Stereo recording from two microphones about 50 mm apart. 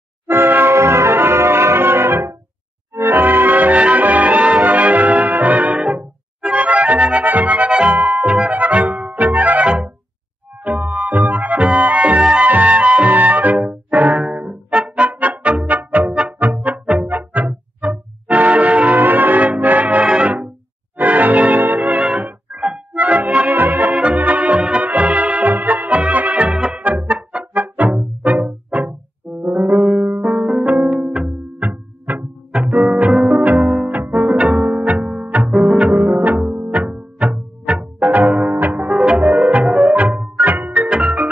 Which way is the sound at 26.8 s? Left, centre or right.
Right.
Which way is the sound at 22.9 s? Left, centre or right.
Right.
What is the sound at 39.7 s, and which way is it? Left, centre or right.
Music, right.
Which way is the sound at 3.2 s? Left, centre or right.
Right.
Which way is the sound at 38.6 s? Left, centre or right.
Right.